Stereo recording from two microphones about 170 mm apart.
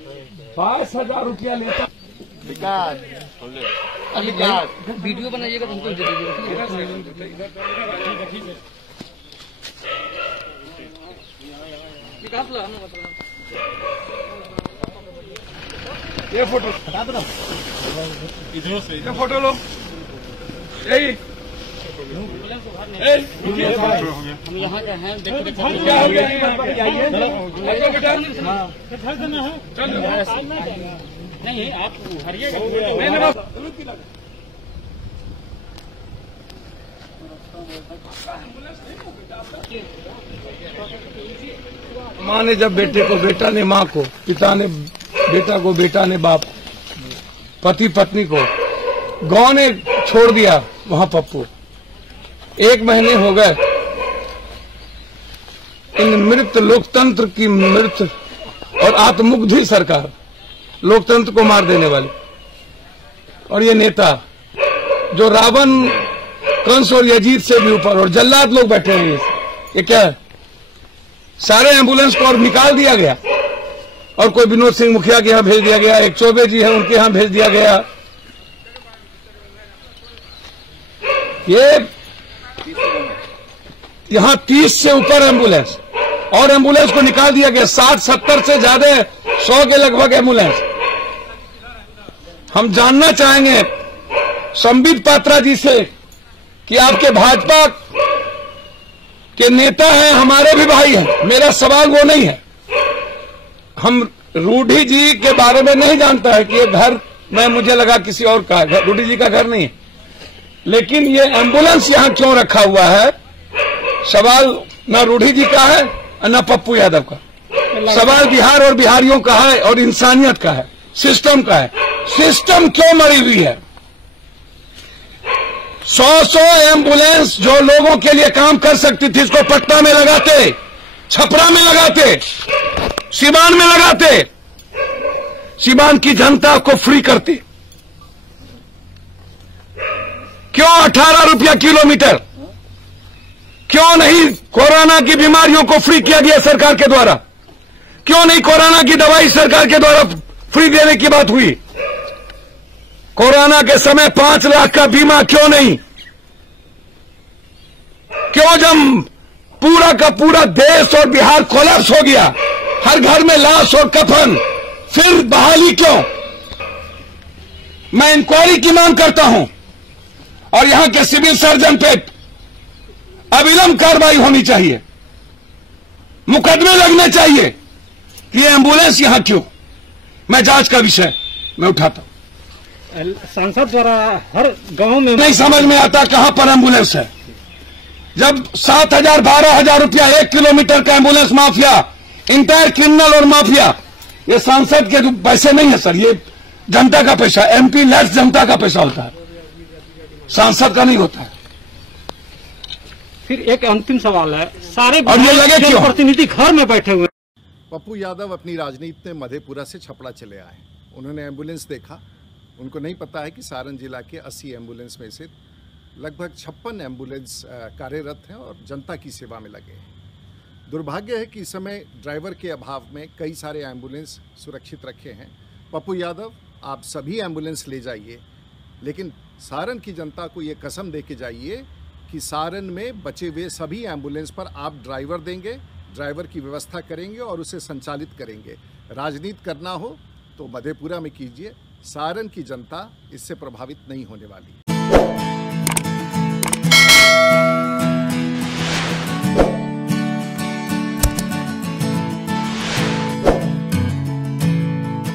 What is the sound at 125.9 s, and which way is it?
A man's voice, 25° right (ahead or behind).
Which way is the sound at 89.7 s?
25° right (ahead or behind).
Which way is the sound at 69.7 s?
25° right (ahead or behind).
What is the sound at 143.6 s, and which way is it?
A man's voice, 10° right (ahead or behind).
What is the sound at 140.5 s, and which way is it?
A man's voice, 10° right (ahead or behind).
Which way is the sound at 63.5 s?
25° right (ahead or behind).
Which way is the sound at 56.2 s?
25° right (ahead or behind).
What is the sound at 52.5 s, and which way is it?
A man's voice, 25° right (ahead or behind).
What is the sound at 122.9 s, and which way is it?
A man's voice, 25° right (ahead or behind).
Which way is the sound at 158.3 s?
10° right (ahead or behind).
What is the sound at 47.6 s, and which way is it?
A man's voice, 30° right (ahead or behind).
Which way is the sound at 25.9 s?
50° left (ahead or behind).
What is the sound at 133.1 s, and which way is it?
A man's voice, centre (ahead or behind).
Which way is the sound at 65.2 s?
25° right (ahead or behind).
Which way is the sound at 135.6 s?
10° right (ahead or behind).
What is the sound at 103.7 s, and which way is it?
A man's voice, 25° right (ahead or behind).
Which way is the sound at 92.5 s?
25° right (ahead or behind).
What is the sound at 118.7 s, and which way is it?
A man's voice, 25° right (ahead or behind).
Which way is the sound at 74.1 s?
20° right (ahead or behind).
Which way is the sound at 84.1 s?
30° right (ahead or behind).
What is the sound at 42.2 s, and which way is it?
A man's voice, 20° right (ahead or behind).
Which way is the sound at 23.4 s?
40° left (ahead or behind).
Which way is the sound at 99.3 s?
30° right (ahead or behind).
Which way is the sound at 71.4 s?
20° right (ahead or behind).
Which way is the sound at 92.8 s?
20° right (ahead or behind).